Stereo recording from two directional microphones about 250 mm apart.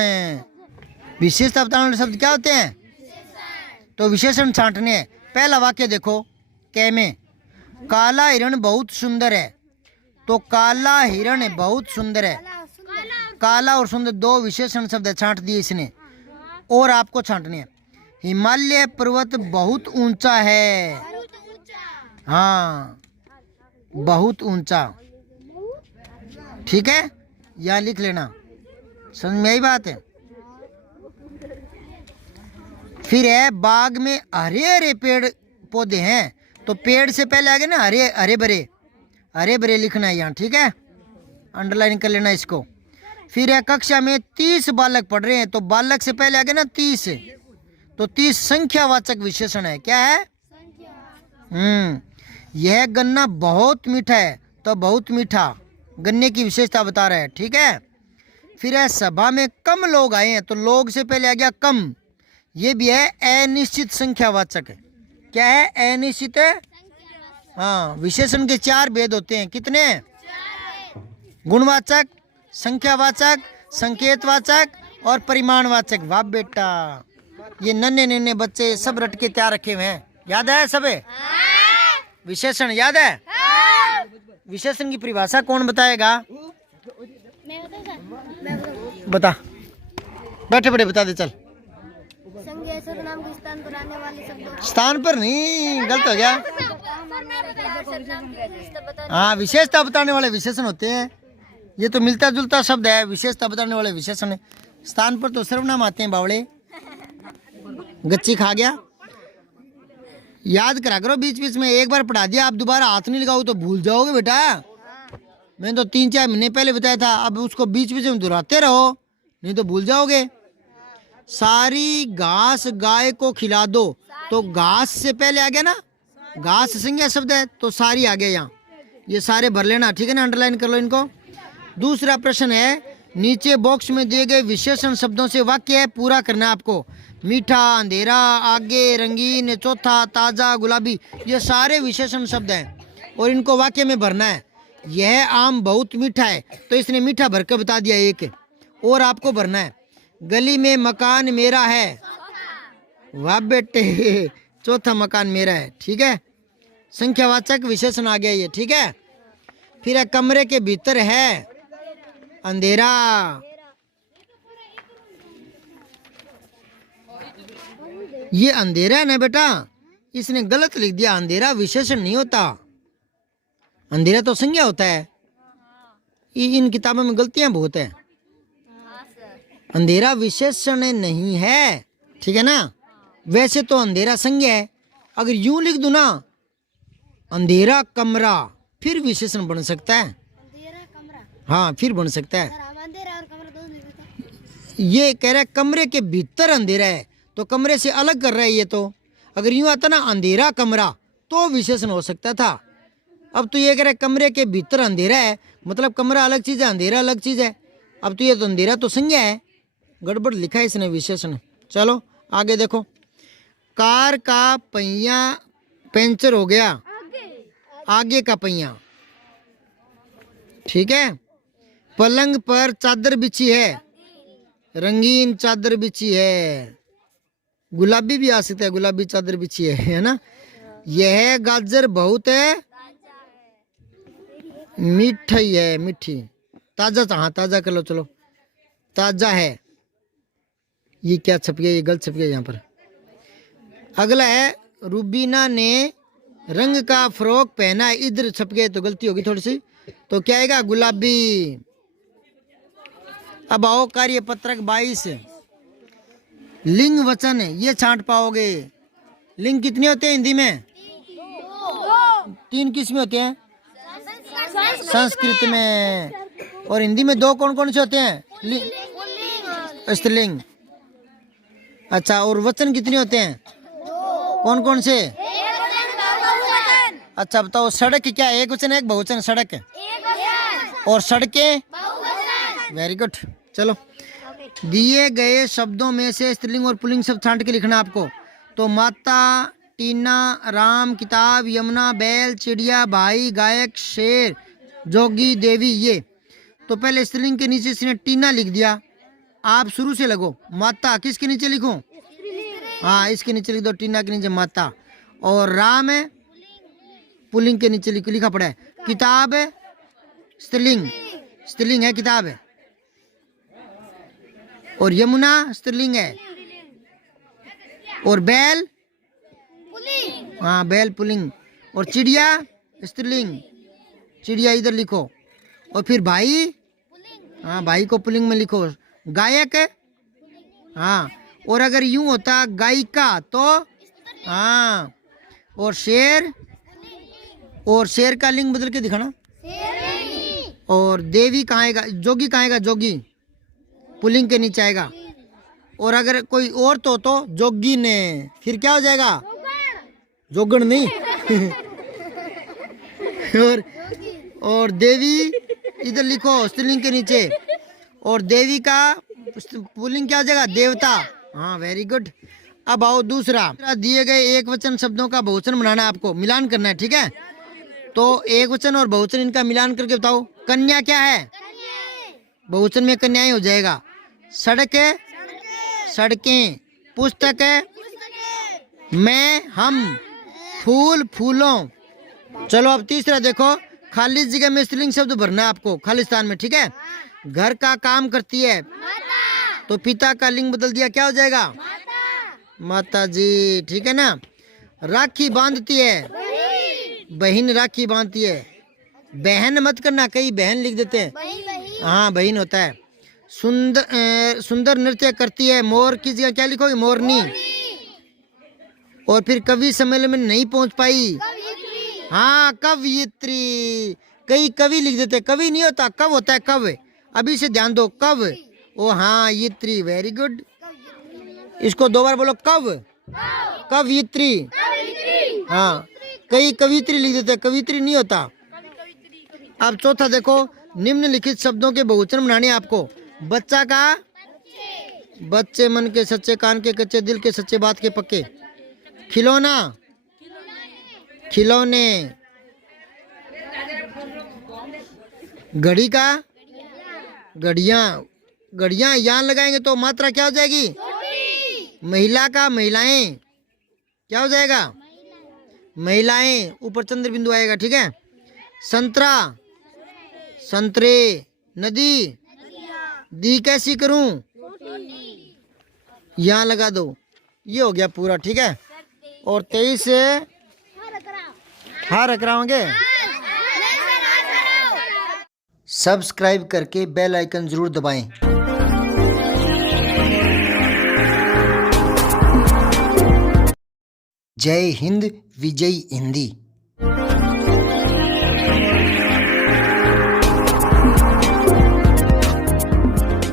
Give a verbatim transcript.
विशेषता बताने वाले शब्द क्या होते हैं? तो विशेषण छांटने। पहला वाक्य देखो, कै में काला हिरण बहुत सुंदर है। तो काला हिरण बहुत सुंदर है। काला और सुंदर दो विशेषण शब्द छांट दिए इसने, और आपको छांटने हैं। हिमालय पर्वत बहुत ऊंचा है। हाँ, बहुत ऊंचा, ठीक है, यहाँ लिख लेना, समझ में आई बात है। फिर है बाग में हरे हरे पेड़ पौधे हैं। तो पेड़ से पहले आगे ना हरे हरे भरे, हरे भरे लिखना है यहाँ, ठीक है, अंडरलाइन कर लेना इसको। फिर है कक्षा में तीस बालक पढ़ रहे हैं। तो बालक से पहले आगे ना तीस, तो तीस संख्यावाचक विशेषण है। क्या है? हम्म यह गन्ना बहुत मीठा है। तो बहुत मीठा गन्ने की विशेषता बता रहा है, ठीक है। फिर है सभा में कम लोग आए हैं। तो लोग से पहले आ गया कम, ये भी है अनिश्चित संख्यावाचक है। क्या है? अनिश्चित है। हाँ, विशेषण के चार भेद होते हैं। कितने? गुणवाचक, संख्यावाचक, संकेतवाचक और परिमाणवाचक। वाह बेटा, ये नन्हे नन्हे बच्चे सब रट के तैयार रखे हुए हैं। याद है सबे? विशेषण याद है? विशेषण की परिभाषा कौन बताएगा? बता, बैठे बैठे बता दे। चल, नाम के स्थान पर आने वाले शब्दों। स्थान पर नहीं, गलत हो गया। हाँ, विशेषता बताने वाले विशेषण होते हैं। ये तो मिलता जुलता शब्द है, विशेषता बताने वाले विशेषण है। स्थान पर तो सर्वनाम आते हैं। बावड़े गच्ची खा गया। याद करा करो बीच बीच में। एक बार पढ़ा दिया, आप दोबारा हाथ नहीं लगाओ तो भूल जाओगे बेटा। मैंने तो तीन चार महीने पहले बताया था, अब उसको बीच बीच में दोहराते रहो, नहीं तो भूल जाओगे। सारी घास गाय को खिला दो। तो घास से पहले आ गया ना, घास संज्ञा शब्द है, तो सारी आ गया यहाँ। ये सारे भर लेना, ठीक है ना, अंडरलाइन कर लो इनको। दूसरा प्रश्न है, नीचे बॉक्स में दिए गए विशेषण शब्दों से वाक्य है पूरा करना है आपको। मीठा, अंधेरा, आगे, रंगीन, चौथा, ताजा, गुलाबी, ये सारे विशेषण शब्द हैं और इनको वाक्य में भरना है। यह आम बहुत मीठा है। तो इसने मीठा भरकर बता दिया एक, और आपको भरना है। गली में मकान मेरा है। वाह बेटे, चौथा मकान मेरा है, ठीक है, संख्यावाचक विशेषण आ गया ये, ठीक है। फिर है कमरे के भीतर है अंधेरा। ये अंधेरा है ना बेटा, इसने गलत लिख दिया। अंधेरा विशेषण नहीं होता, अंधेरा तो संज्ञा होता है। इन किताबों में गलतियां बहुत है। अंधेरा विशेषण नहीं है, ठीक है ना। वैसे तो अंधेरा संज्ञा है। अगर यूं लिख दूं ना, अंधेरा कमरा, फिर विशेषण बन सकता है। हाँ, फिर बन सकता है। ये कह रहा है कमरे के भीतर अंधेरा है, तो कमरे से अलग कर रहा है ये। तो अगर यूं आता ना अंधेरा कमरा, तो विशेषण हो सकता था। अब तो ये कह रहा है कमरे के भीतर अंधेरा है, मतलब कमरा अलग चीज है, अंधेरा अलग चीज है। अब तो ये तो अंधेरा तो संज्ञा है, गड़बड़ लिखा है इसने विशेषण। चलो आगे देखो। कार का पहिया पंचर हो गया, आगे का पहिया, ठीक है। पलंग पर चादर बिछी है, रंगीन चादर बिछी है। गुलाबी भी आ सकता है, गुलाबी चादर बिछी है, है ना। यह गाजर बहुत है मीठी है, मीठी। ताजा, हाँ ताजा कर लो, चलो ताजा है। ये क्या छप गया, ये गलत छप गया यहाँ पर। अगला है रूबीना ने रंग का फ्रॉक पहना है, इधर छप गया तो गलती होगी थोड़ी सी। तो क्या आएगा? गुलाबी। अब आओ कार्य पत्रक बाईस, लिंग वचन ये छांट पाओगे। लिंग कितने होते हैं हिंदी में? तीन किस्में होते हैं संस्कृत में, और हिंदी में दो कौन कौन से होते हैं? स्त्रीलिंग। अच्छा, और वचन कितने होते हैं? कौन कौन से? अच्छा बताओ, सड़क क्या एक वचन है एक बहुवचन? सड़क और सड़कें। Very good. चलो, दिए गए शब्दों में से स्त्रीलिंग और पुल्लिंग शब्द छांट के लिखना आपको। तो माता, टीना, राम, किताब, यमुना, बैल, चिड़िया, भाई, गायक, शेर, जोगी, देवी, ये। तो पहले स्त्रीलिंग के नीचे इसने टीना लिख दिया, आप शुरू से लगो। माता किसके नीचे लिखूं? हाँ, इसके नीचे लिख दो, टीना के नीचे माता। और राम है पुल्लिंग के नीचे लिखा पड़ा है। किताब है स्त्रीलिंग, स्त्रीलिंग है किताब है। और यमुना स्त्रीलिंग है। और बैल, हाँ बैल पुल्लिंग। और चिड़िया स्त्रीलिंग, चिड़िया इधर लिखो। और फिर भाई, हाँ भाई को पुल्लिंग में लिखो। गायक, हाँ। और अगर यूं होता गायिका तो हाँ। और शेर, और शेर का लिंग बदल के दिखाना। और देवी कहाँ आएगा? जोगी कहाँ आएगा? जोगी पुल्लिंग के नीचे आएगा। और अगर कोई और तो तो जोगी ने, फिर क्या हो जाएगा? जोगण नहीं। और और देवी इधर लिखो स्त्रीलिंग के नीचे। और देवी का पुल्लिंग क्या हो जाएगा? देवता। हाँ वेरी गुड। अब आओ दूसरा, दिए गए एक वचन शब्दों का बहुवचन बनाना, आपको मिलान करना है, ठीक है? तो एक वचन और बहुवचन इनका मिलान करके बताओ। कन्या क्या है? बहुवचन में कन्याएं हो जाएगा। सड़क है सड़कें। पुस्तक है मैं, हम, फूल, फूलों। चलो अब तीसरा देखो, खाली जगह में स्त्रीलिंग शब्द भरना है आपको खालिस्तान में, ठीक है? घर का काम करती है तो पिता का लिंग बदल दिया, क्या हो जाएगा? माता जी, ठीक है ना? राखी बांधती है, बहन राखी बांधती है। बहन मत करना, कई बहन लिख देते हैं, हाँ बहन होता है। सुंदर सुंदर नृत्य करती है, मोर की जगह क्या लिखोगे? मोरनी। और फिर कवि सम्मेलन में नहीं पहुंच पाई, हाँ कवयित्री। कई कवि लिख देते, कवि नहीं होता, कव होता है, कव। अभी से ध्यान दो, कव। ओ हाँ यित्री, वेरी गुड। इसको दो बार बोलो, कव, कवयित्री। हाँ, कई कवित्री लिख देते, कवित्री नहीं होता। अब चौथा देखो, निम्नलिखित शब्दों के बहुवचन बनाने आपको। बच्चा का बच्चे, मन के सच्चे, कान के कच्चे, दिल के सच्चे, बात के पक्के। खिलौना खिलौने। घड़ी का घड़ियां, घड़ियां यहाँ लगाएंगे तो मात्रा क्या हो जाएगी? महिला का महिलाएं, क्या हो जाएगा? महिलाएं, ऊपर चंद्र बिंदु आएगा, ठीक है? संतरा संतरे। नदी, दी कैसी करूं? यहाँ लगा दो। ये हो गया पूरा, ठीक है? और तेईस से हार कराओगे। सब्सक्राइब करके बेल आइकन जरूर दबाएं। जय हिंद, विजय हिंदी।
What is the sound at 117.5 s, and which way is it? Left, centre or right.
Speech, right.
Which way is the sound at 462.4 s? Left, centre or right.
Left.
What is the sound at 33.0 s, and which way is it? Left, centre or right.
Speech, right.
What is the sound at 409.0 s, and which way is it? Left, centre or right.
Speech, right.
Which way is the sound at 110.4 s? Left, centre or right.
Right.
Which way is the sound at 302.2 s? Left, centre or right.
Centre.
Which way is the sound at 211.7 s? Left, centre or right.
Right.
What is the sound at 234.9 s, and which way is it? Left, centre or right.
A man's voice, right.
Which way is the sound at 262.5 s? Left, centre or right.
Centre.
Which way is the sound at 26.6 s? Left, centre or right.
Right.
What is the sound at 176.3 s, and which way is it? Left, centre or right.
Speech, right.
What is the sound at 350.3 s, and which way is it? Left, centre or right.
A man's voice, centre.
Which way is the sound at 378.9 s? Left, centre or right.
Right.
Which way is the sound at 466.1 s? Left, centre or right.
Right.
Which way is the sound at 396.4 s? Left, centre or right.
Left.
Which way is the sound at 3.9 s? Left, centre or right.
Right.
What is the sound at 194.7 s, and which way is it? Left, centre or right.
Speech, right.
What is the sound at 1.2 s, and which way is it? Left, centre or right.
Speech, right.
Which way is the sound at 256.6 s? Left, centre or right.
Right.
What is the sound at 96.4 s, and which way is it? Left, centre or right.
Children playing, left.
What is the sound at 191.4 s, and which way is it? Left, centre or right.
Speech, right.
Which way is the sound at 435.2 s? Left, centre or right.
Right.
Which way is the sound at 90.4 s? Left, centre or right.
Centre.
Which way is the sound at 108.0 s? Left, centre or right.
Centre.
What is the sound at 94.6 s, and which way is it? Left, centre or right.
A woman's voice, centre.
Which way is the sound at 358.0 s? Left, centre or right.
Right.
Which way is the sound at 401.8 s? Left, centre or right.
Right.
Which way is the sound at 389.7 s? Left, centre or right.
Right.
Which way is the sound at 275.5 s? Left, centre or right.
Centre.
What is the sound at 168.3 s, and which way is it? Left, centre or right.
Speech, right.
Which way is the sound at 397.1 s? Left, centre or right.
Right.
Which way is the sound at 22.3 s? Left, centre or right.
Right.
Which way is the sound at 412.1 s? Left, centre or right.
Right.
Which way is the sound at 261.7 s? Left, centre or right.
Left.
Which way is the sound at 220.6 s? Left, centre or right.
Right.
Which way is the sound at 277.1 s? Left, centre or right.
Centre.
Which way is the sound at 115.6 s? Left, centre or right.
Right.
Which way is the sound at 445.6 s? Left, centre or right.
Right.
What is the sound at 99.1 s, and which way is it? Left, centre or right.
Speech, centre.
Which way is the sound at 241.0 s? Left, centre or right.
Right.